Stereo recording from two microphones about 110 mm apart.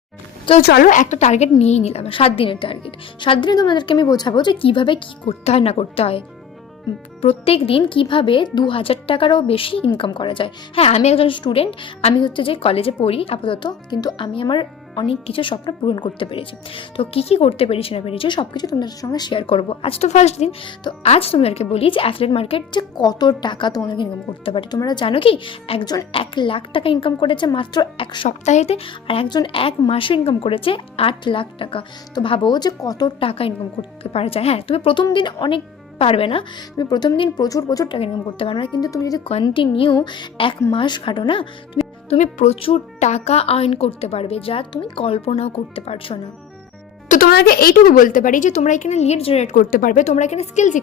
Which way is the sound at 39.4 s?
50° left (ahead or behind).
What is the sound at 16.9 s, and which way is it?
A woman's voice, 65° left (ahead or behind).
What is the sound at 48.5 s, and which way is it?
Speech, 90° left.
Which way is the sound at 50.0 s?
90° left.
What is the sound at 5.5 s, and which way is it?
A woman's voice, 65° left (ahead or behind).